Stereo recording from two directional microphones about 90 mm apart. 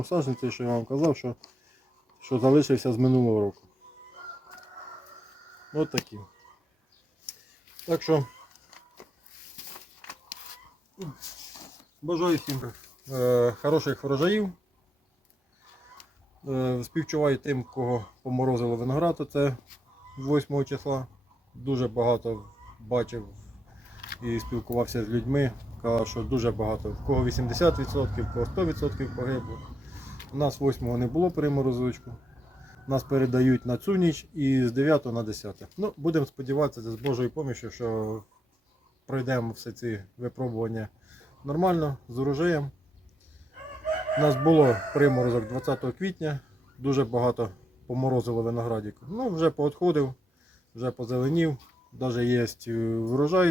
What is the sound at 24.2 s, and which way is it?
Speech, 25° right (ahead or behind).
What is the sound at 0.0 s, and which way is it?
Speech, 30° right (ahead or behind).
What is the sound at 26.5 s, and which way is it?
Speech, 20° right (ahead or behind).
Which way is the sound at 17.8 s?
20° right (ahead or behind).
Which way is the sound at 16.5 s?
20° right (ahead or behind).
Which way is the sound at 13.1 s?
20° right (ahead or behind).